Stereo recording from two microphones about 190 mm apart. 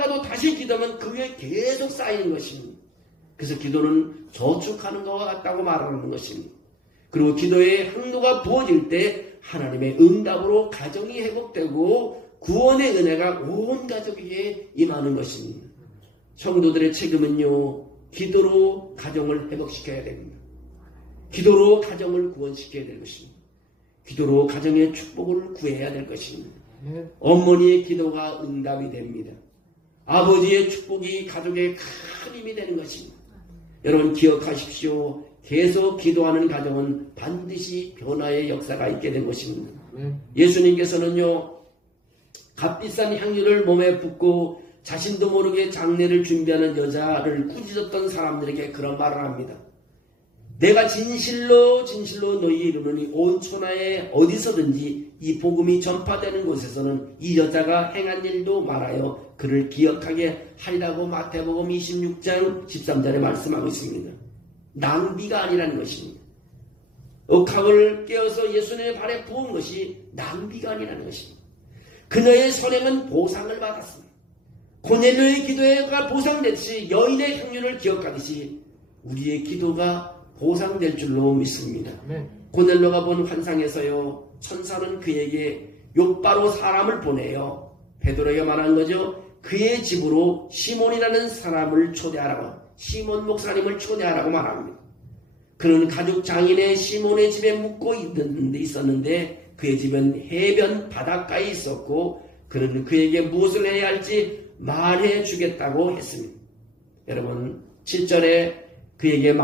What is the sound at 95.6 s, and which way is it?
Speech, 50° left (ahead or behind).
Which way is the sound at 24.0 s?
50° left (ahead or behind).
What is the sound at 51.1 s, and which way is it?
A man's voice, 50° left (ahead or behind).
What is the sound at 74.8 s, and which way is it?
A man's voice, 50° left (ahead or behind).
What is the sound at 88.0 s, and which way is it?
Speech, 45° left (ahead or behind).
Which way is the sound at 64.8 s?
50° left (ahead or behind).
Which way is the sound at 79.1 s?
50° left (ahead or behind).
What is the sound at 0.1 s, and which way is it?
A man's voice, 50° left (ahead or behind).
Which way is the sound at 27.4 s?
50° left (ahead or behind).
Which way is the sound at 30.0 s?
45° left (ahead or behind).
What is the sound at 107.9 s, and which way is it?
Speech, 50° left (ahead or behind).